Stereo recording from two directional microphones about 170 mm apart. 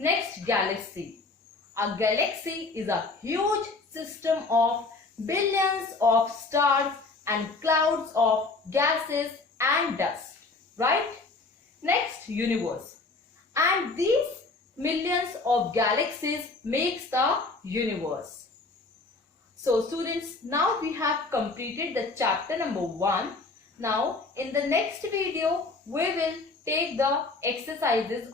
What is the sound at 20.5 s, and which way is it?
A woman's voice, 15° right (ahead or behind).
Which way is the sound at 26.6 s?
15° right (ahead or behind).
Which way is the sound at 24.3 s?
15° right (ahead or behind).